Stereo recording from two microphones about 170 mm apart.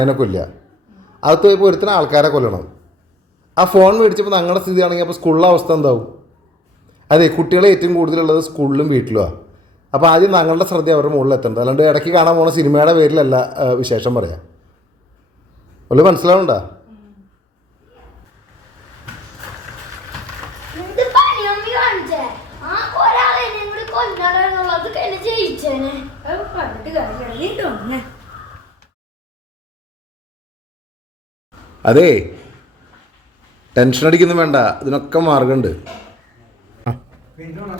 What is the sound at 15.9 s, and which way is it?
A man's voice, 25° right (ahead or behind).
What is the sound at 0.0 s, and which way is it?
A man's voice, 25° right (ahead or behind).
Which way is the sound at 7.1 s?
30° right (ahead or behind).